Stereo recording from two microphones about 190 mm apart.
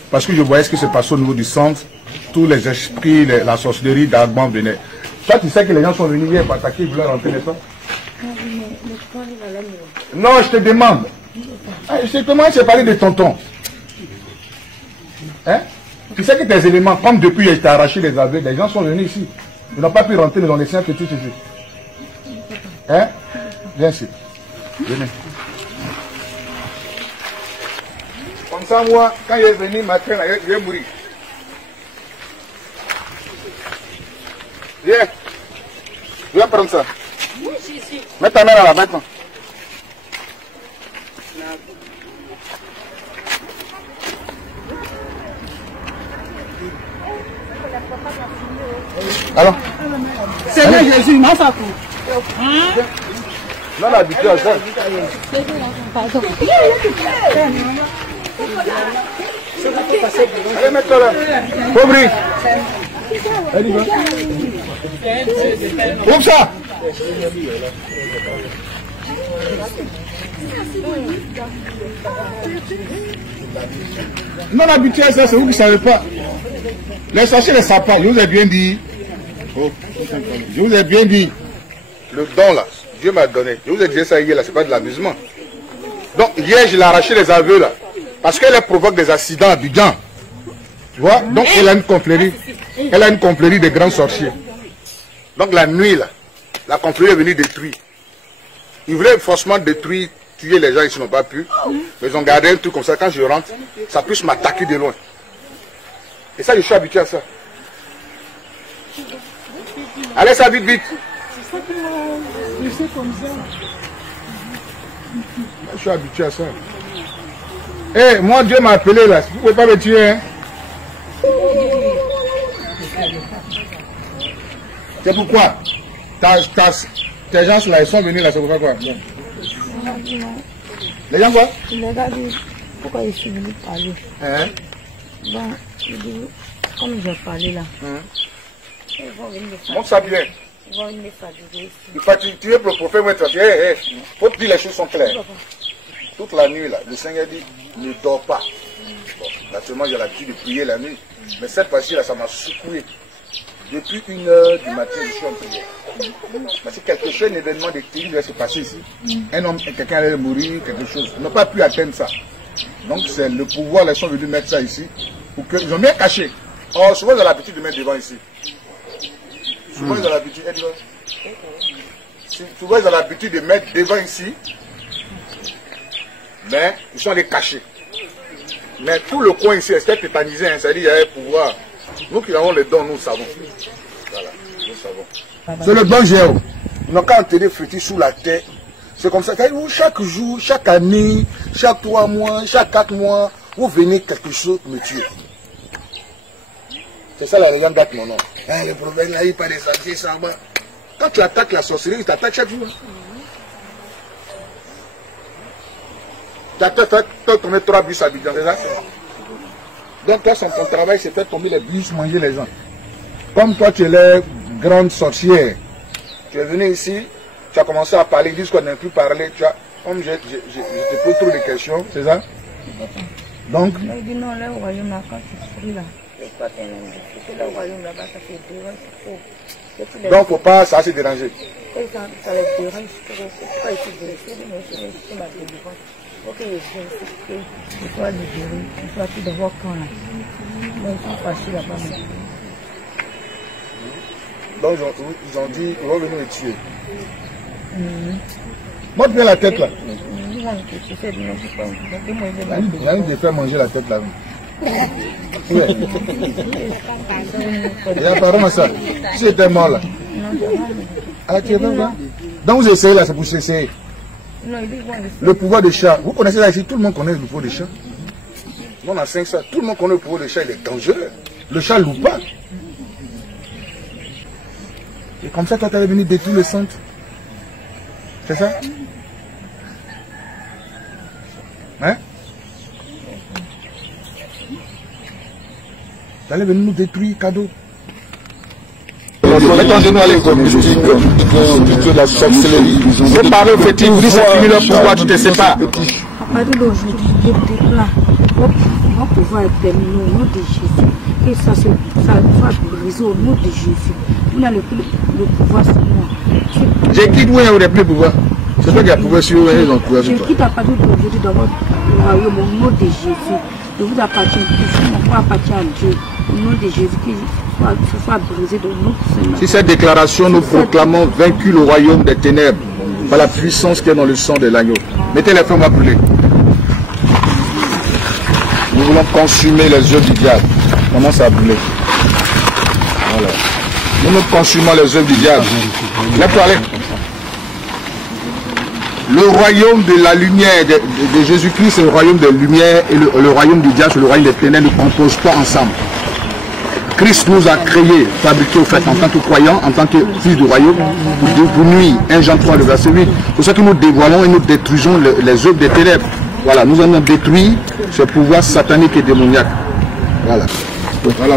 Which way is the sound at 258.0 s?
25° right (ahead or behind).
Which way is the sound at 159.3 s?
15° right (ahead or behind).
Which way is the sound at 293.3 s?
5° right (ahead or behind).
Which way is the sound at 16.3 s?
10° right (ahead or behind).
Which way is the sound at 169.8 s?
5° left (ahead or behind).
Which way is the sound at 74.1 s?
45° right (ahead or behind).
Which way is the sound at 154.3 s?
Centre (ahead or behind).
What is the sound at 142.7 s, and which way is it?
Speech, 5° right (ahead or behind).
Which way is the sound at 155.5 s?
35° left (ahead or behind).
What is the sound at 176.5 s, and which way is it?
Speech, 10° right (ahead or behind).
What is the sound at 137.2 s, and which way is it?
Speech, 10° left (ahead or behind).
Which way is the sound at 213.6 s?
15° right (ahead or behind).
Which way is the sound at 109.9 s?
5° left (ahead or behind).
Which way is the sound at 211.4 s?
30° right (ahead or behind).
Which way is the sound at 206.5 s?
20° right (ahead or behind).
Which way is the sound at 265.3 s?
15° right (ahead or behind).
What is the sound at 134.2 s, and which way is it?
Speech, 20° right (ahead or behind).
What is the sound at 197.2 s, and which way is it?
Speech, 30° right (ahead or behind).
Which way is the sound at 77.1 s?
45° right (ahead or behind).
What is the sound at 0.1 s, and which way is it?
Speech, centre (ahead or behind).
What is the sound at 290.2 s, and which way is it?
Speech, 10° left (ahead or behind).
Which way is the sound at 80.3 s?
45° right (ahead or behind).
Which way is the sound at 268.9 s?
10° right (ahead or behind).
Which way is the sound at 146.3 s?
15° right (ahead or behind).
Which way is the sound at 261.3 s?
20° right (ahead or behind).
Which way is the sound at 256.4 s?
45° left (ahead or behind).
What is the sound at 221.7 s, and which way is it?
A man's voice, 10° right (ahead or behind).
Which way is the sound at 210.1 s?
55° right (ahead or behind).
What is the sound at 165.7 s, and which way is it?
Speech, 15° right (ahead or behind).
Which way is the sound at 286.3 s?
15° right (ahead or behind).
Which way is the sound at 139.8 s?
10° right (ahead or behind).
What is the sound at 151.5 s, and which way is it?
Speech, 15° right (ahead or behind).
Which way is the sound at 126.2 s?
50° right (ahead or behind).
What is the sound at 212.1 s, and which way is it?
A man's voice, 15° right (ahead or behind).